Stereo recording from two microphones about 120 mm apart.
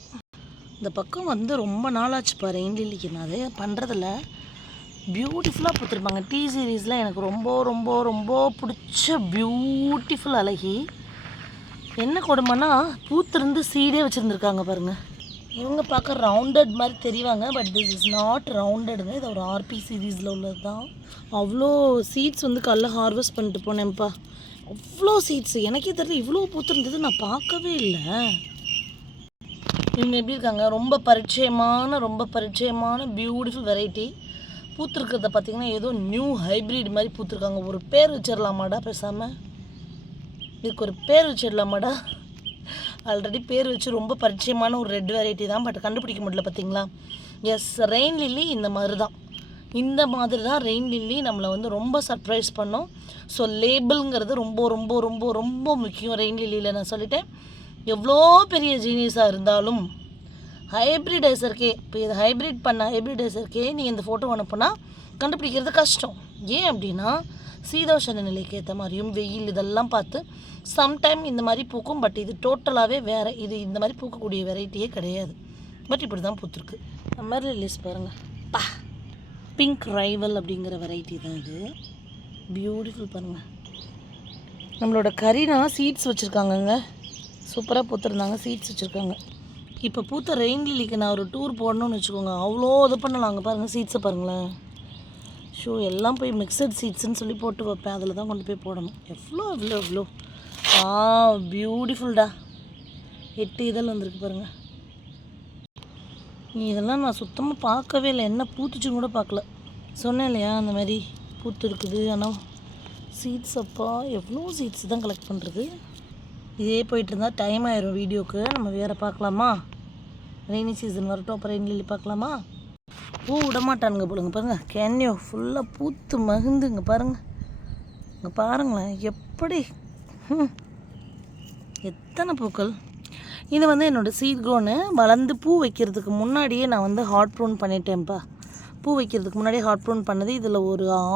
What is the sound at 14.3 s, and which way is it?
Speech, 15° left (ahead or behind).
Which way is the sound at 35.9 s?
30° left (ahead or behind).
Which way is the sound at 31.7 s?
45° left (ahead or behind).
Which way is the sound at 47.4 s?
45° left (ahead or behind).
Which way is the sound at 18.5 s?
20° left (ahead or behind).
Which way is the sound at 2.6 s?
Centre (ahead or behind).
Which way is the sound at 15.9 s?
45° left (ahead or behind).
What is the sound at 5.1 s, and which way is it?
Speech, 10° left (ahead or behind).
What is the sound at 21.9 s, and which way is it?
Speech, 65° left (ahead or behind).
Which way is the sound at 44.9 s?
35° left (ahead or behind).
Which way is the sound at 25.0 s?
35° left (ahead or behind).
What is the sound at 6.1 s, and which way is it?
Speech, 50° left (ahead or behind).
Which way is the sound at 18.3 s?
35° left (ahead or behind).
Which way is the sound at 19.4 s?
45° left (ahead or behind).